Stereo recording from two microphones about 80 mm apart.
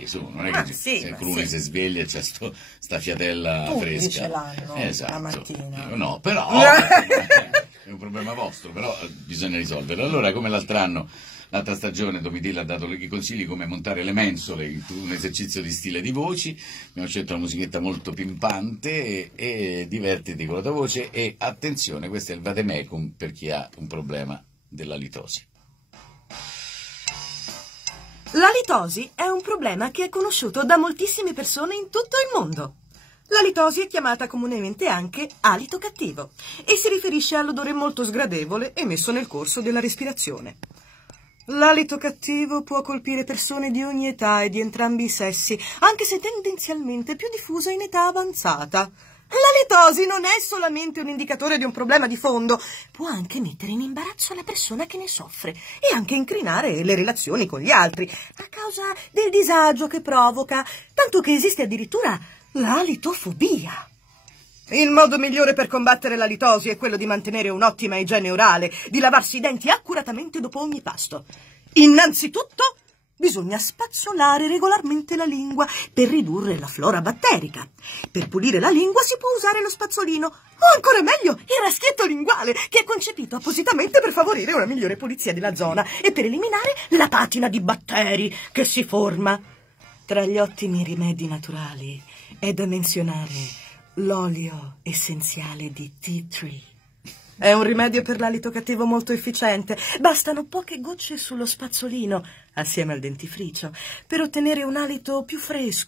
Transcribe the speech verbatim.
Su, non è che sì, qualcuno sì. si sveglia e c'è sto, sta fiatella tutti fresca. Ce l'hanno esatto. la mattina. No, però è un problema vostro, però bisogna risolverlo. Allora, come l'altro anno, l'altra stagione Domitilla ha dato i consigli come montare le mensole, un esercizio di stile di voci, abbiamo scelto una musichetta molto pimpante e, e divertiti con la tua voce e attenzione, questo è il vademecum per chi ha un problema della litosi. La litosi è un problema che è conosciuto da moltissime persone in tutto il mondo. La litosi è chiamata comunemente anche alito cattivo e si riferisce all'odore molto sgradevole emesso nel corso della respirazione. L'alito cattivo può colpire persone di ogni età e di entrambi i sessi, anche se tendenzialmente più diffusa in età avanzata. La litosi non è solamente un indicatore di un problema di fondo, può anche mettere in imbarazzo la persona che ne soffre e anche incrinare le relazioni con gli altri a causa del disagio che provoca, tanto che esiste addirittura l'alitofobia. Il modo migliore per combattere la litosi è quello di mantenere un'ottima igiene orale, di lavarsi i denti accuratamente dopo ogni pasto. Innanzitutto bisogna spazzolare regolarmente la lingua per ridurre la flora batterica. Per pulire la lingua si può usare lo spazzolino, o ancora meglio il raschietto linguale, che è concepito appositamente per favorire una migliore pulizia della zona e per eliminare la patina di batteri che si forma. Tra gli ottimi rimedi naturali è da menzionare l'olio essenziale di tea tree. È un rimedio per l'alito cattivo molto efficiente. Bastano poche gocce sullo spazzolino, assieme al dentifricio, per ottenere un alito più fresco,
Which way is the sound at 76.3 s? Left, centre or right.
Left.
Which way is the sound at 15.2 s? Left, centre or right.
Centre.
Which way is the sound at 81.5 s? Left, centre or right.
Centre.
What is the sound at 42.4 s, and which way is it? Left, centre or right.
Speech, left.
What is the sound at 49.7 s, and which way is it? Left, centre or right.
Speech, left.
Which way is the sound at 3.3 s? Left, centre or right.
Centre.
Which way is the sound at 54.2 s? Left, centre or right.
Centre.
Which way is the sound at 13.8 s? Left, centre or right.
Centre.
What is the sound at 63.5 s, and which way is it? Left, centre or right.
Music, left.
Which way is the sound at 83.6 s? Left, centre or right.
Left.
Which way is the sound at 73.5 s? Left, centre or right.
Left.